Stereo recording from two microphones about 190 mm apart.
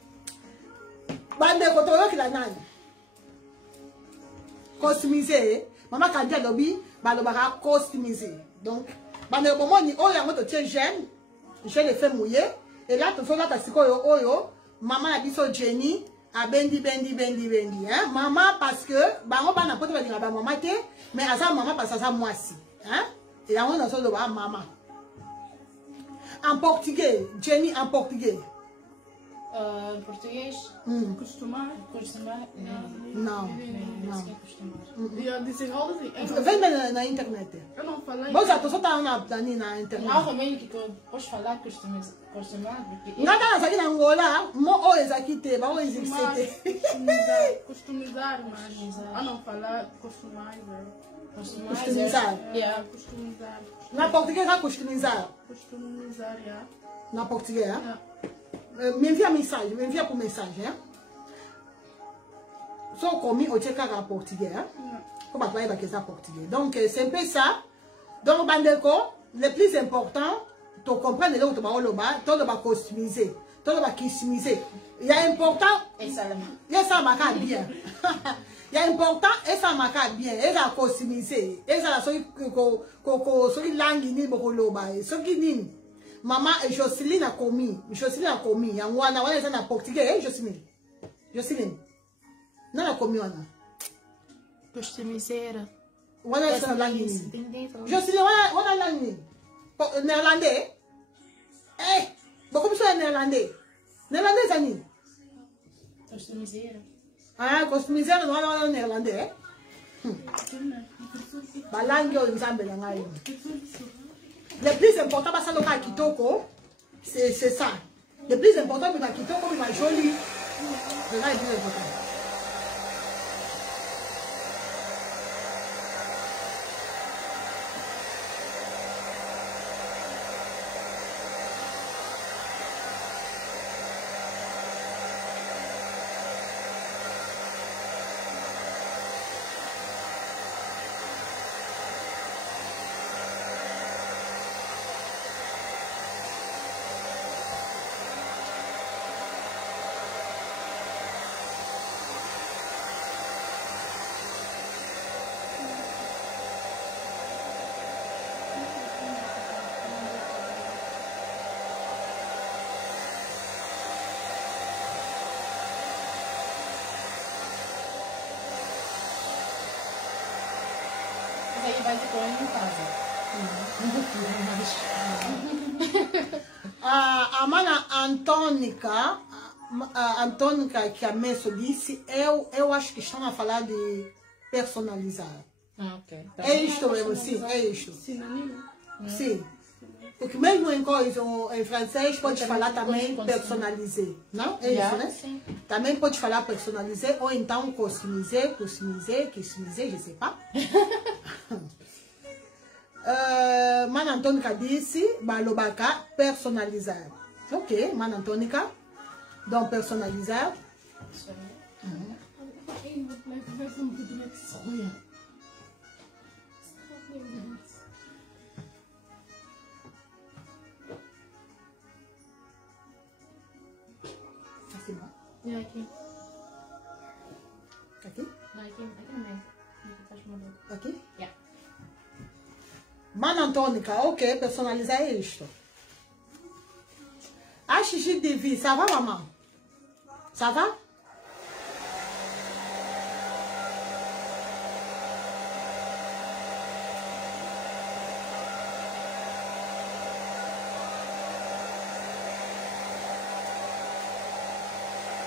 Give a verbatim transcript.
Bande koto kila nani. Customiser. Maman quand dit lobby, bah le bara customiser. Donc, bande au moment ni oh yango to tien j'aime, je les fais mouiller. Et là tu fais là ta siko yo oyo, maman a dit so Jenny, a bendi bendi bendi bendi hein. Maman parce que bah on va n'importe quoi dire bah maman té, mais à ça maman parce que ça moi si, hein. Et là on a so de bah maman. En portugais, Jenny en portugais. Uh, em português, hum. costumar, costumar, não. Não, não. não. Eu disse roda assim. Vem na, na internet. Eu não falei. Mas tu só tá na, na internet. Não, também que tu podes falar costumar, costumar. Não tá aqui na Angola, mo hoje aqui tem, mas hoje existe. Customizar, mas a não falar costumar. Customizar. Yeah, customizar. Na português é customizar. Customizar, yeah. Na português, yeah. Uh, m'envie un message, m'envie pour message, hein. So comme au tchèque en portugais, hein. Comme on va dire portugais. Donc c'est un peu ça. Donc bandeko, le plus important, tu comprends là où tu vas au bas, tu vas customiser, tu vas customiser. Il y a important. Et ça le. Il y a ça marque bien. Il y a important et ça marque bien. Et ça customiser. Et ça celui ko ko ko celui langue ni beaucoup au bas. Ce qui ni. Maman et Jocelyne a commis. Jocelyne a commis. Yango wana wana na portugais, eh Jocelyne. Jocelyne. Não a commis wana. Customiser. Wana essa langue. Jocelyne wana wana langue. Néerlandais. Eh, beaucoup plus néerlandais. Néerlandais zani. Customiser. Ah, customiser wana wana néerlandais. Ba langue o nzambe na ngai. Le plus important, c'est le Kitoko. C'est ça. Le plus important, c'est le Kitoko, c'est la jolie. C'est là le plus important. Vai ter em casa. A mana Antônica, a Antônica que a Messo disse, eu, eu acho que estão a falar de personalizar. Ah, ok. Tá. É isto mesmo, sim, é isto. Sinônimo? Sim. Porque mesmo em coisa, em francês, pode falar também personaliser. Não? É isso, né? Sim. Também pode falar personaliser ou então customiser, customiser, customiser, je sais pas. uh, Mana Antônica disse, balobaka, personalizar. Ok, Mana Antônica. Donc, personalizar. Uhum. É aqui. Aqui? Não, aqui, aqui no meio. Aqui? Yeah. Mana Antônica, ok, personalizar isto. A Xixi de Vi, ça va, maman? Ça va?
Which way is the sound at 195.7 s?
5° right (ahead or behind).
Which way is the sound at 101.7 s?
Centre (ahead or behind).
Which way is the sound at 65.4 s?
5° right (ahead or behind).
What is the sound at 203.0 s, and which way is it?
Speech, 5° right (ahead or behind).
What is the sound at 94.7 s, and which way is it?
A woman's voice, centre (ahead or behind).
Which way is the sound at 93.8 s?
Centre (ahead or behind).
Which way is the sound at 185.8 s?
25° right (ahead or behind).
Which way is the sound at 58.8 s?
5° right (ahead or behind).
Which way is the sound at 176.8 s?
5° right (ahead or behind).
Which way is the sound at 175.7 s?
30° right (ahead or behind).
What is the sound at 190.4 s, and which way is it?
Speech, 5° right (ahead or behind).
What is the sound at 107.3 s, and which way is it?
Speech, 5° right (ahead or behind).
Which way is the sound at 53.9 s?
5° right (ahead or behind).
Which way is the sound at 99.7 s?
5° right (ahead or behind).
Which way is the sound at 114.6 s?
10° right (ahead or behind).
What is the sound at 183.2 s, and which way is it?
Speech, centre (ahead or behind).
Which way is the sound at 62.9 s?
5° right (ahead or behind).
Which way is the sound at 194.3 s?
5° right (ahead or behind).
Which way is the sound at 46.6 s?
Centre (ahead or behind).